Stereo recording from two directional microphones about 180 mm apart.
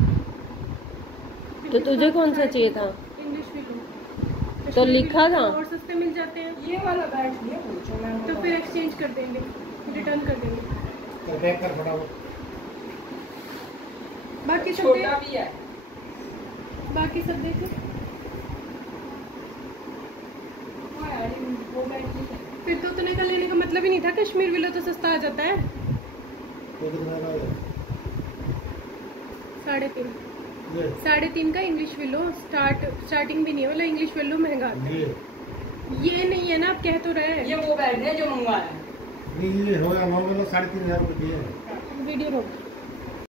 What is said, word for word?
तो तुझे कौन सा चाहिए था? English film. तो लिखा था और सस्ते मिल जाते हैं। ये वाला बैठ लिया तो फिर एक्सचेंज कर देंगे, रिटर्न कर देंगे। तो पैक कर फटाफट। बाकी सब छोटा भी है, बाकी सब देखो। फिर तो उतने का लेने का मतलब ही नहीं था। कश्मीर विलो तो सस्ता आ जाता है। साढ़े तीन साढ़े तीन का इंग्लिश विलो स्टार्ट स्टार्टिंग भी नहीं है, मतलब इंग्लिश विलो महंगा आता है। ये नहीं है ना, आप कह तो रहे हैं ये वो बैग है जो मंगवाया है। नहीं ये होगा नॉर्मल साढ़े तीन हजार रुपये। वीडियो रोक।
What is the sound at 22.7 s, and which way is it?
Train, 50° right (ahead or behind).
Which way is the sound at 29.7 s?
60° right (ahead or behind).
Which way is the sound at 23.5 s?
60° right (ahead or behind).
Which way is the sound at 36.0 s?
65° right (ahead or behind).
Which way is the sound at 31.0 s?
65° right (ahead or behind).